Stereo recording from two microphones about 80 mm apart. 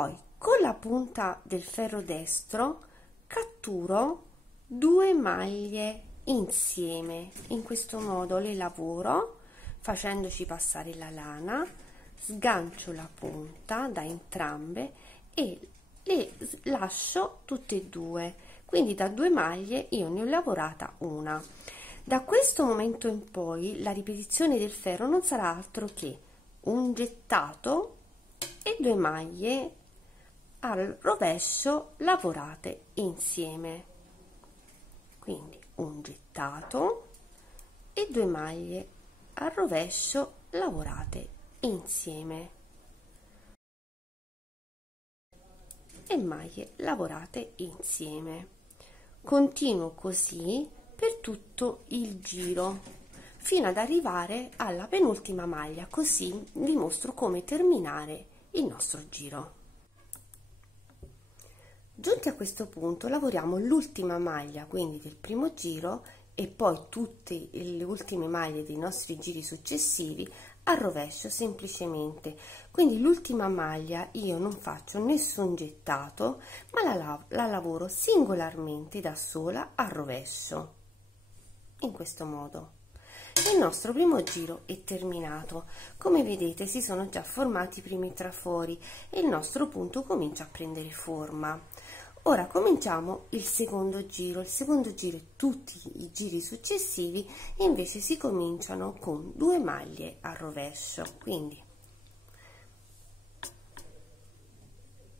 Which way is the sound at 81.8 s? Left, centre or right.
Left.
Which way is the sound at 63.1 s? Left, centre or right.
Left.